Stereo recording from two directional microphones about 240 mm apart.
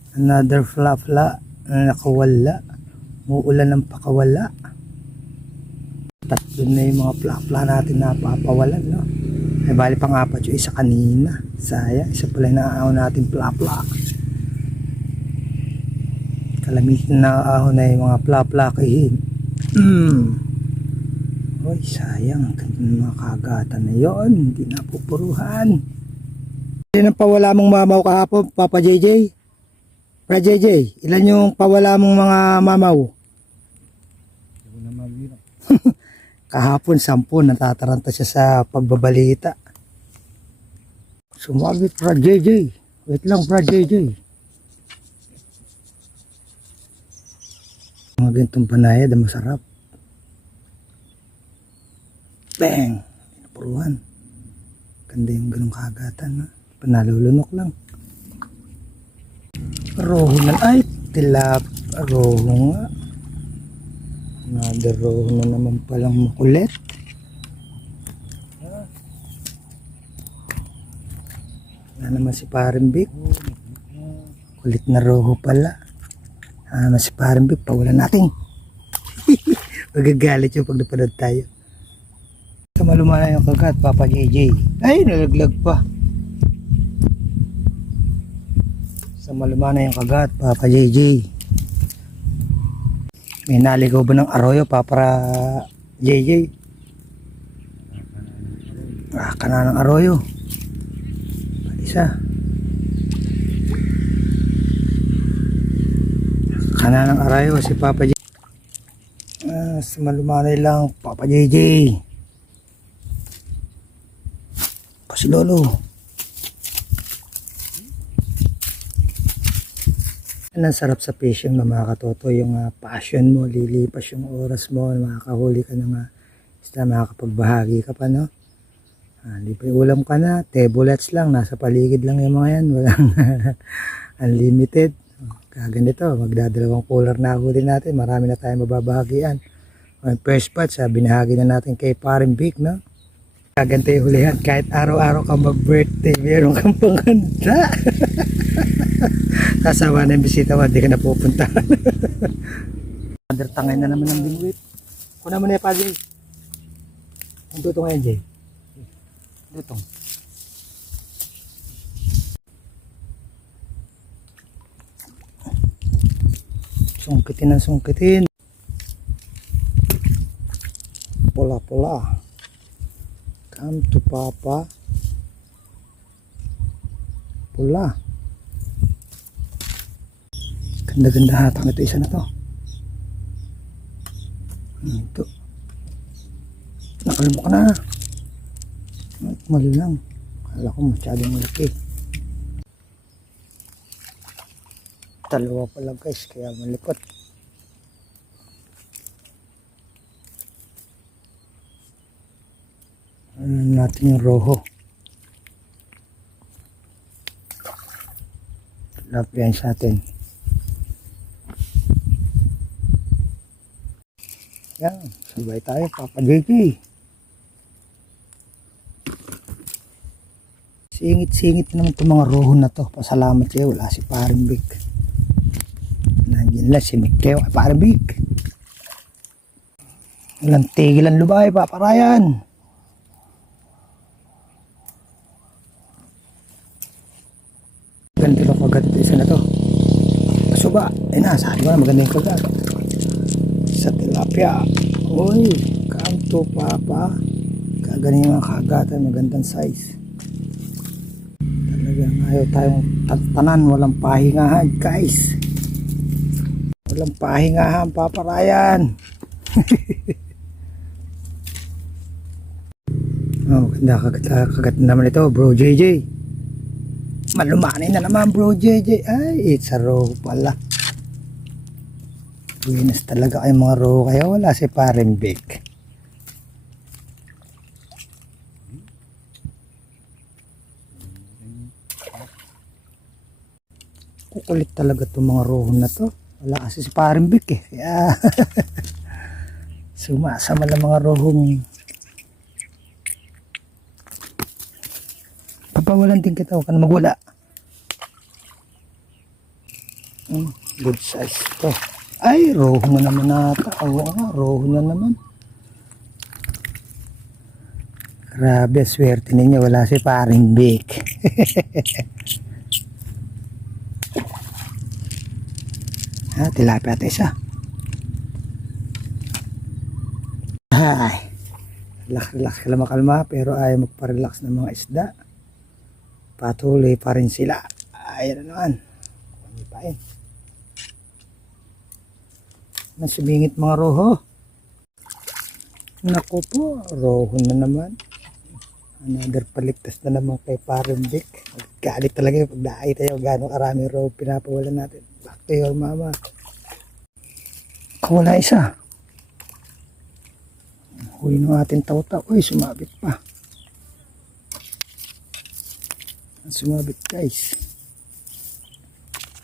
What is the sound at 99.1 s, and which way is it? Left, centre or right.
Speech, centre.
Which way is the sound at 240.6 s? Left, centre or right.
Centre.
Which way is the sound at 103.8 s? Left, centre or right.
Left.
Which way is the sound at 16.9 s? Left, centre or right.
Centre.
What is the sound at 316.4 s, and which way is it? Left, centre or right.
Speech, centre.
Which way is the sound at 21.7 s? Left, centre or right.
Centre.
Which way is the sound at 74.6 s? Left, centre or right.
Centre.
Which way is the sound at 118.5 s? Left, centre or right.
Centre.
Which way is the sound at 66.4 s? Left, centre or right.
Left.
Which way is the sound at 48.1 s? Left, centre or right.
Centre.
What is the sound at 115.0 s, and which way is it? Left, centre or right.
Speech, left.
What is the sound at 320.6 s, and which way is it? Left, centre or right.
Groan, centre.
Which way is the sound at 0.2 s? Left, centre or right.
Centre.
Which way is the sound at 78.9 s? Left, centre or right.
Centre.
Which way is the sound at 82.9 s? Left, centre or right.
Centre.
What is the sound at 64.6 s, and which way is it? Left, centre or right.
Speech, left.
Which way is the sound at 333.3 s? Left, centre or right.
Centre.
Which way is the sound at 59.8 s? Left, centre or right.
Centre.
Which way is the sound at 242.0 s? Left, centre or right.
Centre.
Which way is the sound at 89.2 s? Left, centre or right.
Centre.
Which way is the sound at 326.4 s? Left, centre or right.
Centre.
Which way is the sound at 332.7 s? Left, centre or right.
Centre.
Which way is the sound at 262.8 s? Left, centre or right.
Centre.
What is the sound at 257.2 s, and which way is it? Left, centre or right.
Speech, centre.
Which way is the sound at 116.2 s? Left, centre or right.
Left.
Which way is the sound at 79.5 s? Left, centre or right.
Centre.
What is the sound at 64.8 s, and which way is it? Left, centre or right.
Speech, centre.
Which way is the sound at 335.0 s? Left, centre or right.
Centre.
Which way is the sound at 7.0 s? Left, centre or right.
Centre.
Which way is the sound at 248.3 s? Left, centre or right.
Centre.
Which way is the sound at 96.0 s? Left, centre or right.
Centre.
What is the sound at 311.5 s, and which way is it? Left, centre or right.
Speech, centre.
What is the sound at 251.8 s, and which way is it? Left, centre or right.
Speech, centre.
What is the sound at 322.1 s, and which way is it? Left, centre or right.
Speech, centre.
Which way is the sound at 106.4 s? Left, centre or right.
Centre.